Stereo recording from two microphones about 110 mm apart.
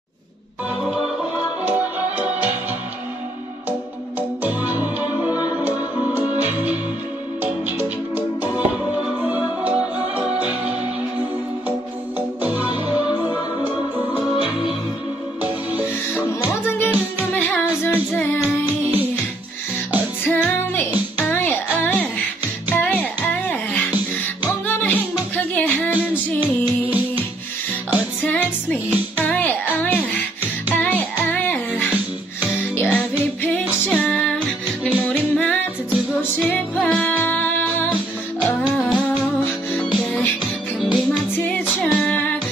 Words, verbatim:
Text me, I, I, I, I, your every picture, 내 머리맡에 두고 싶어. Oh, yeah, can be my teacher.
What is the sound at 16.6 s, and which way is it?
Music, 20° left (ahead or behind).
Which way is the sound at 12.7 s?
45° left (ahead or behind).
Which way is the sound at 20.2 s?
20° left (ahead or behind).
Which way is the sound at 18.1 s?
15° left (ahead or behind).